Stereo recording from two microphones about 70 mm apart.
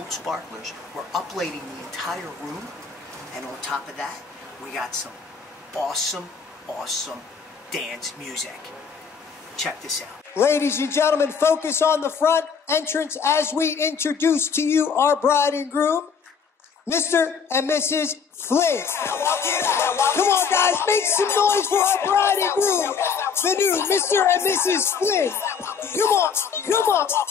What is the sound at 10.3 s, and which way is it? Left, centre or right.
A man's voice, left.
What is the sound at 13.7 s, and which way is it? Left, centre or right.
A man's voice, left.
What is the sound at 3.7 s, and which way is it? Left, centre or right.
Speech, centre.